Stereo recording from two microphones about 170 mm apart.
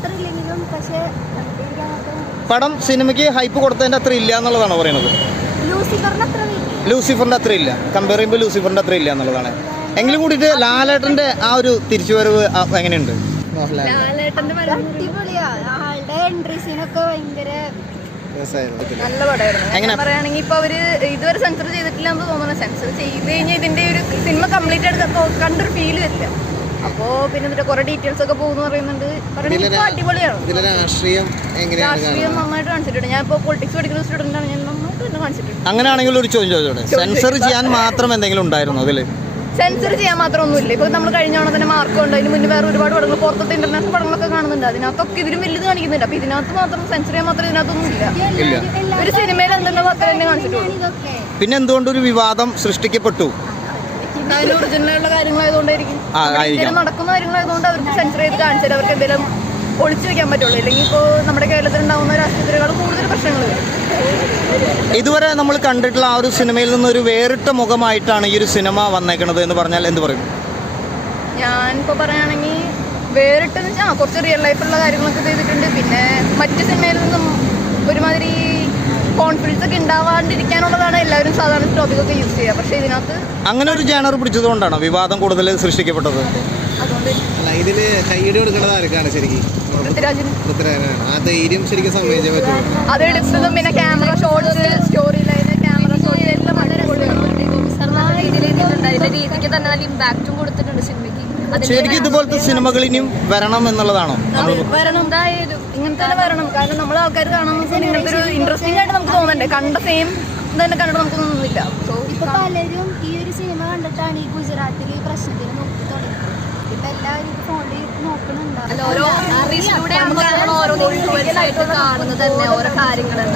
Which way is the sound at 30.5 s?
55° right (ahead or behind).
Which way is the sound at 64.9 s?
Centre (ahead or behind).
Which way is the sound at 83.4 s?
Centre (ahead or behind).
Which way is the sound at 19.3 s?
Centre (ahead or behind).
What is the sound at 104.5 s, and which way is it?
Speech, 40° left (ahead or behind).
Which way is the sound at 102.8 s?
5° right (ahead or behind).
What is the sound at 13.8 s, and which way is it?
Vehicle, 60° left (ahead or behind).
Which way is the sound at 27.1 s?
5° left (ahead or behind).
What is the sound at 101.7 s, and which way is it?
Speech, 5° right (ahead or behind).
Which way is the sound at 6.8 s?
Centre (ahead or behind).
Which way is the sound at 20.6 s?
10° left (ahead or behind).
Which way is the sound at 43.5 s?
5° left (ahead or behind).